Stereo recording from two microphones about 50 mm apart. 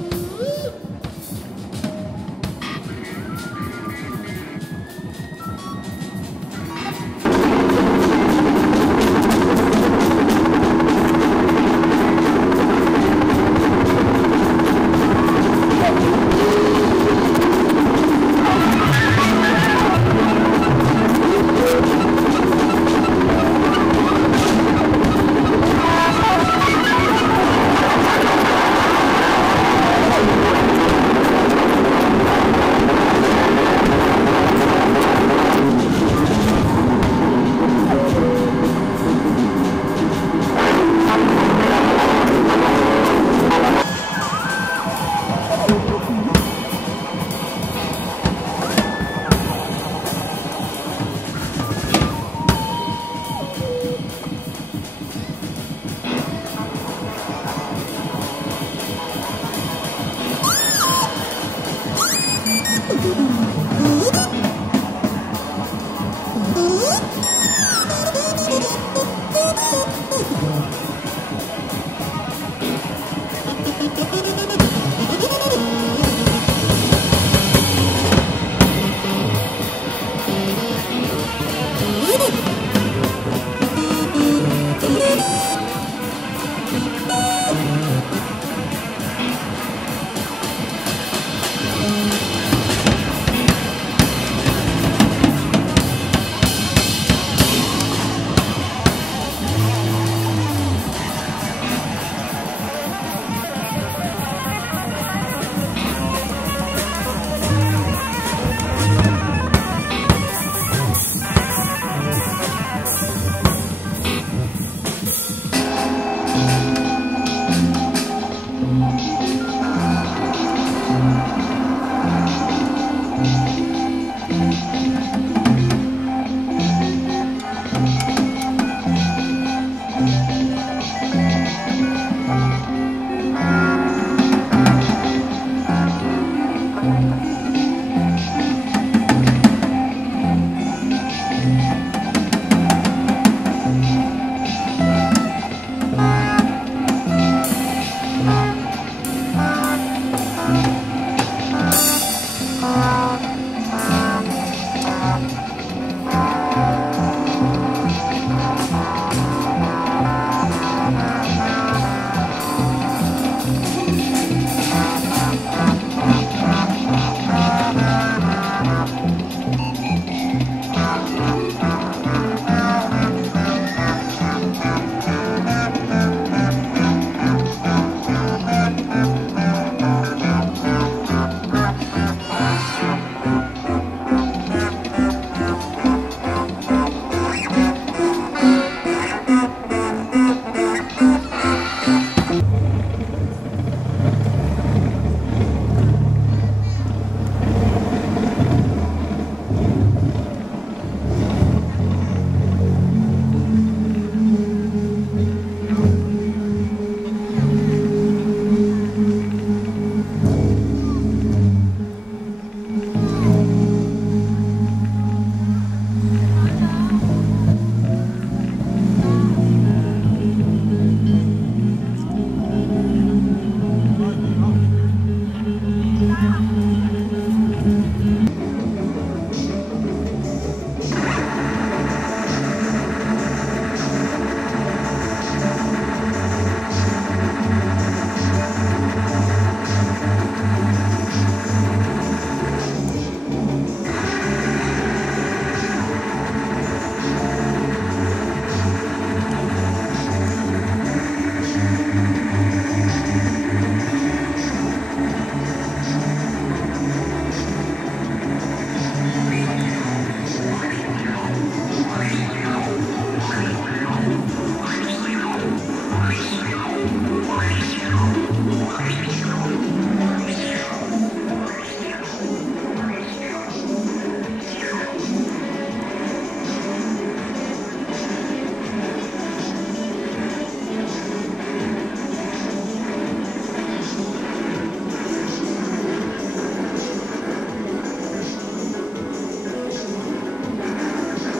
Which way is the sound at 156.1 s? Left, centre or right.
Centre.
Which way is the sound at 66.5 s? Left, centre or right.
Left.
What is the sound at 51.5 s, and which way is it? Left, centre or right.
Music, left.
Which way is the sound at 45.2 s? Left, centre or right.
Left.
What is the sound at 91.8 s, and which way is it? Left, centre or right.
Music, centre.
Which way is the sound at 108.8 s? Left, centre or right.
Right.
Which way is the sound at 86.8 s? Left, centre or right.
Centre.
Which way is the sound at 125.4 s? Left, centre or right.
Centre.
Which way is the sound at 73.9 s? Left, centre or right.
Left.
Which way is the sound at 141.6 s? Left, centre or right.
Centre.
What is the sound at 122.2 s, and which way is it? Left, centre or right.
Music, centre.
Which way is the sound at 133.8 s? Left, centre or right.
Centre.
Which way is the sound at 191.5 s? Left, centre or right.
Centre.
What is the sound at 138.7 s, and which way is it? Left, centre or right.
Music, centre.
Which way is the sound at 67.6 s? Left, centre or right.
Left.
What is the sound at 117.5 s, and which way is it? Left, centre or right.
Music, centre.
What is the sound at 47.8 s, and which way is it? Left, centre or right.
Music, left.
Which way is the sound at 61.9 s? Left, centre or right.
Left.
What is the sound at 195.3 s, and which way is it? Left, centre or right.
Vehicle, centre.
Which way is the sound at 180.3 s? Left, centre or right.
Left.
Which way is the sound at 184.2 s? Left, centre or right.
Left.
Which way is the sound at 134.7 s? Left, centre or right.
Centre.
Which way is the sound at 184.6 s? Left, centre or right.
Centre.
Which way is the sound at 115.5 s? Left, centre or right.
Centre.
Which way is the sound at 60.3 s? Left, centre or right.
Left.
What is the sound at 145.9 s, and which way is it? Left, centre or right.
Music, centre.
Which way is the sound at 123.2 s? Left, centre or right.
Left.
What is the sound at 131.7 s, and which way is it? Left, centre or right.
Music, centre.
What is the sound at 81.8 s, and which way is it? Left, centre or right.
Music, centre.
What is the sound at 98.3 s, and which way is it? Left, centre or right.
Music, centre.